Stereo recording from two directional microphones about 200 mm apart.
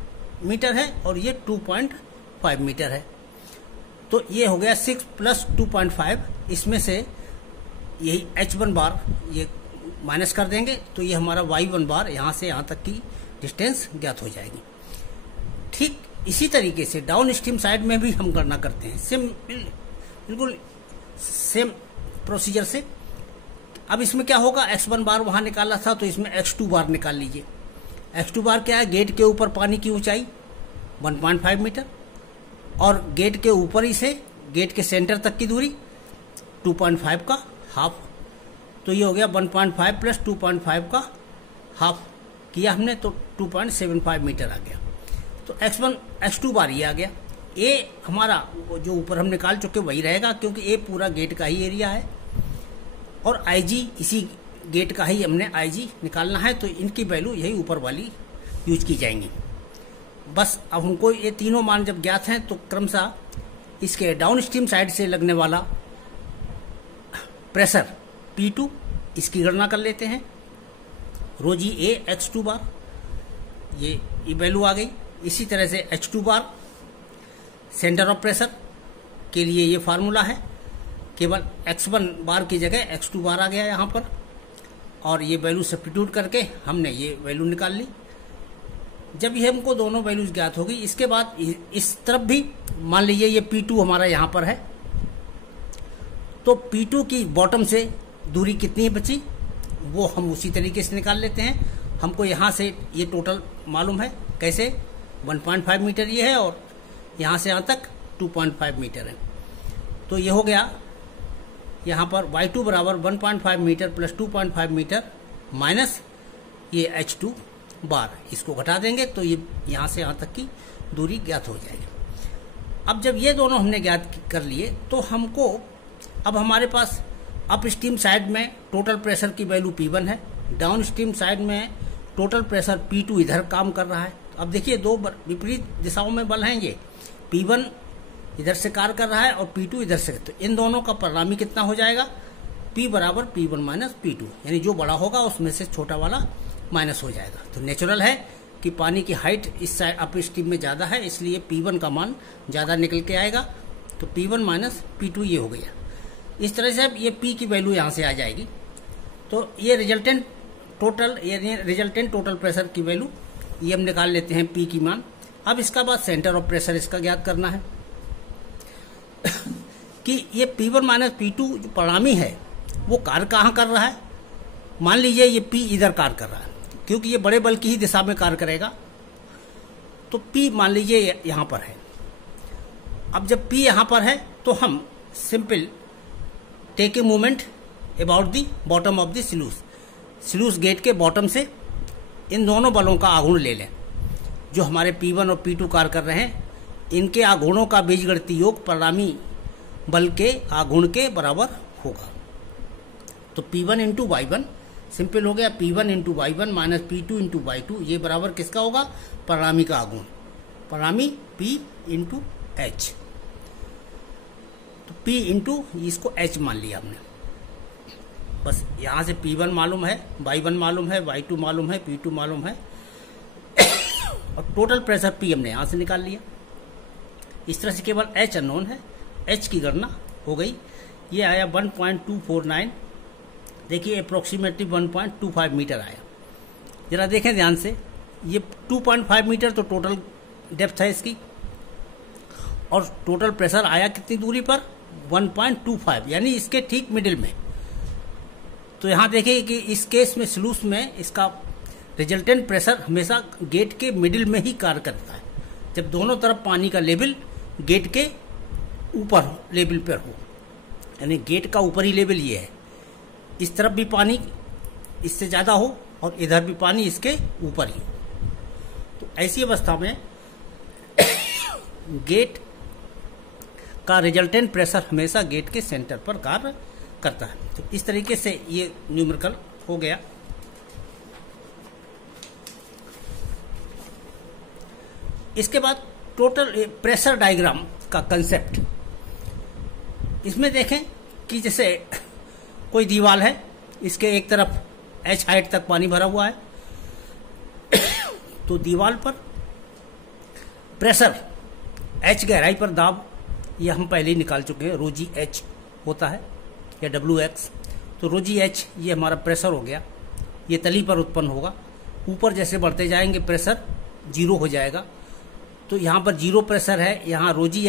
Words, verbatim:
Metre है और ये टू पॉइंट फाइव मीटर है। तो ये हो गया six plus two point five, इसमें से यही एच वन बार ये माइनस कर देंगे तो ये हमारा वाई वन बार यहाँ से यहाँ तक की डिस्टेंस ज्ञात हो जाएगी। ठीक इसी तरीके से डाउन स्ट्रीम साइड में भी हम गणना करते हैं, सेम बिल्कुल सेम प्रोसीजर से। अब इसमें क्या होगा, एक्स वन बार वहां निकाला था तो इसमें एक्स टू बार निकाल लीजिए। एक्स टू बार क्या है, गेट के ऊपर पानी की ऊंचाई वन पॉइंट फाइव मीटर और गेट के ऊपर ही से गेट के सेंटर तक की दूरी टू पॉइंट फाइव का हाफ, तो ये हो गया one point five plus two point five का हाफ किया हमने तो two point seven five metre आ गया। तो एक्स वन एक्स टू बार ये आ गया। ए हमारा जो ऊपर हम निकाल चुके वही रहेगा क्योंकि ए पूरा गेट का ही एरिया है और आईजी इसी गेट का ही हमने आईजी निकालना है, तो इनकी वैल्यू यही ऊपर वाली यूज की जाएंगी। बस अब हमको ये तीनों मान जब ज्ञात हैं तो क्रमशः इसके डाउन स्ट्रीम साइड से लगने वाला प्रेशर पी टू इसकी गणना कर लेते हैं। रो जी ए एक्स टू बार ये वैल्यू आ गई। इसी तरह से H two bar centre of pressure के लिए ये फार्मूला है, केवल एक्स वन बार की जगह एक्स टू बार आ गया यहाँ पर और ये वैल्यू सब्स्टिट्यूट करके हमने ये वैल्यू निकाल ली। जब ये हमको दोनों वैल्यूज ज्ञात होगी इसके बाद इस तरफ भी मान लीजिए ये पी टू हमारा यहाँ पर है, तो पी टू की बॉटम से दूरी कितनी बची वो हम उसी तरीके से निकाल लेते हैं। हमको यहाँ से ये टोटल मालूम है, कैसे वन पॉइंट फाइव मीटर ये है और यहाँ से यहाँ तक टू पॉइंट फाइव मीटर है। तो ये हो गया यहाँ पर वाई टू बराबर one point five metre plus two point five metre minus ये एच टू बार, इसको घटा देंगे तो ये यहाँ से यहाँ तक की दूरी ज्ञात हो जाएगी। अब जब ये दोनों हमने ज्ञात कर लिए तो हमको अब हमारे पास अप स्ट्रीम साइड में टोटल प्रेशर की वैल्यू पी वन है, डाउन स्ट्रीम साइड में टोटल प्रेशर पी टू इधर काम कर रहा है। अब देखिए दो विपरीत दिशाओं में बल हैं, ये पी वन इधर से कार्य कर रहा है और पी टू इधर से, तो इन दोनों का परिणामी कितना हो जाएगा, P बराबर P one minus P to, यानी जो बड़ा होगा उसमें से छोटा वाला माइनस हो जाएगा। तो नेचुरल है कि पानी की हाइट इस साइड अप स्ट्रीम में ज़्यादा है इसलिए पी वन का मान ज़्यादा निकल के आएगा, तो P one minus P to ये हो गया। इस तरह से अब ये P की वैल्यू यहाँ से आ जाएगी, तो ये रिजल्टेंट टोटल यानी रिजल्टेंट टोटल प्रेशर की वैल्यू ये हम निकाल लेते हैं P की मान। अब इसका बाद सेंटर ऑफ प्रेशर इसका ज्ञात करना है। कि ये P one minus P to जो परिणामी है वो कार्य कहाँ कर रहा है। मान लीजिए ये P इधर कार्य कर रहा है, क्योंकि ये बड़े बल की ही दिशा में कार्य करेगा, तो P मान लीजिए यहाँ पर है। अब जब P यहाँ पर है तो हम simple take a movement about the bottom of the sluice, sluice gate के बॉटम से इन दोनों बलों का आघूर्ण ले लें। जो हमारे पी वन और पी टू कार्य कर रहे हैं, इनके आघूर्णों का बीजगणितीय योग परिणामी बल के आघूर्ण के बराबर होगा। तो P one into Y one simple हो गया, P one into Y one minus P two into Y to, ये बराबर किसका होगा, परिणामी का आघूर्ण, परिणामी P इंटू एच। तो P इंटू इसको H मान लिया हमने। बस यहाँ से पी वन मालूम है, वाई वन मालूम है, वाई टू मालूम है, पी टू मालूम है और टोटल प्रेशर P हमने यहाँ से निकाल लिया। इस तरह से केवल H अननोन है, H की गणना हो गई। ये आया one point two four nine, देखिए approximately one point two five metre आया। जरा देखें ध्यान से, ये टू पॉइंट फाइव मीटर तो टोटल डेप्थ है इसकी, और टोटल प्रेशर आया कितनी दूरी पर, वन पॉइंट टू फाइव, यानी इसके ठीक मिडिल में। तो यहाँ देखिए कि इस केस में स्लूस में इसका रिजल्टेंट प्रेशर हमेशा गेट के मिडिल में ही कार्य करता है, जब दोनों तरफ पानी का लेवल गेट के ऊपर लेवल पर हो, यानी गेट का ऊपरी लेवल ये है, इस तरफ भी पानी इससे ज़्यादा हो और इधर भी पानी इसके ऊपर ही हो। तो ऐसी अवस्था में गेट का रिजल्टेंट प्रेशर हमेशा गेट के सेंटर पर कार्य करता है। तो इस तरीके से ये न्यूमेरिकल हो गया। इसके बाद टोटल प्रेशर डायग्राम का कंसेप्ट, इसमें देखें कि जैसे कोई दीवार है, इसके एक तरफ H हाइट तक पानी भरा हुआ है, तो दीवार पर प्रेशर H गहराई पर दाब, यह हम पहले ही निकाल चुके हैं, रो जी एच होता है या डब्ल्यू एक्स। तो रो जी एच ये हमारा प्रेशर हो गया, ये तली पर उत्पन्न होगा। ऊपर जैसे बढ़ते जाएंगे प्रेशर जीरो हो जाएगा, तो यहाँ पर जीरो प्रेशर है, यहाँ रो जी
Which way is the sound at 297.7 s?
50° left (ahead or behind).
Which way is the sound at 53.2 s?
55° left (ahead or behind).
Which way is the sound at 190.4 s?
55° left (ahead or behind).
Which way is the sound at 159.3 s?
55° left (ahead or behind).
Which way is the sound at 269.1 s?
55° left (ahead or behind).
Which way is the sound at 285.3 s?
55° left (ahead or behind).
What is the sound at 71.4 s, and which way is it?
A man's voice, 60° left (ahead or behind).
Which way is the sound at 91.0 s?
60° left (ahead or behind).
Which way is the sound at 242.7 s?
55° left (ahead or behind).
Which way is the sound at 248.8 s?
55° left (ahead or behind).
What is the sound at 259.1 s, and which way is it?
Speech, 55° left (ahead or behind).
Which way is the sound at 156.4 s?
60° left (ahead or behind).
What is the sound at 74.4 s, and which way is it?
A man's voice, 60° left (ahead or behind).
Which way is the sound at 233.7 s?
60° left (ahead or behind).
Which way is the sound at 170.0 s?
55° left (ahead or behind).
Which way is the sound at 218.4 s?
60° left (ahead or behind).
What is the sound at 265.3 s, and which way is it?
Speech, 55° left (ahead or behind).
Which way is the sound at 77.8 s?
60° left (ahead or behind).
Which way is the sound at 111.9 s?
60° left (ahead or behind).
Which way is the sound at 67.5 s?
60° left (ahead or behind).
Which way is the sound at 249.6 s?
55° left (ahead or behind).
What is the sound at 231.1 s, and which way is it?
A man's voice, 60° left (ahead or behind).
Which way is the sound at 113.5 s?
60° left (ahead or behind).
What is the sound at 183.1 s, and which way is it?
A man's voice, 55° left (ahead or behind).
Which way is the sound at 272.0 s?
55° left (ahead or behind).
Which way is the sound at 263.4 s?
55° left (ahead or behind).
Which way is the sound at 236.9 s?
55° left (ahead or behind).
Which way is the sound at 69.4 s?
55° left (ahead or behind).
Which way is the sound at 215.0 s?
55° left (ahead or behind).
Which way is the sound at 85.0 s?
60° left (ahead or behind).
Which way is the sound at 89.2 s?
55° left (ahead or behind).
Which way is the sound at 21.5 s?
60° left (ahead or behind).